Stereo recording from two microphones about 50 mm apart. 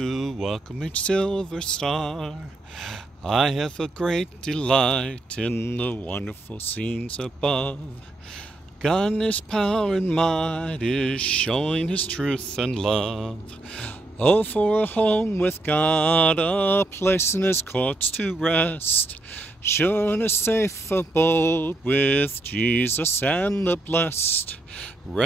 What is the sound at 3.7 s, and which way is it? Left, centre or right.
Speech, centre.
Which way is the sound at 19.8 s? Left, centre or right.
Left.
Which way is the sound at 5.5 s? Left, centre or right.
Left.